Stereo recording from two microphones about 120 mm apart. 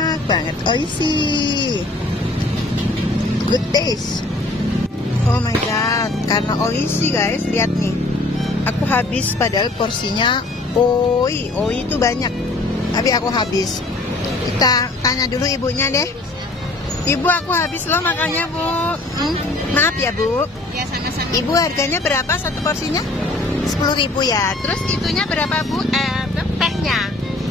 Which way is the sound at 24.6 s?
10° left (ahead or behind).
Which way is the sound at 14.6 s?
30° left (ahead or behind).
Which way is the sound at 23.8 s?
35° left (ahead or behind).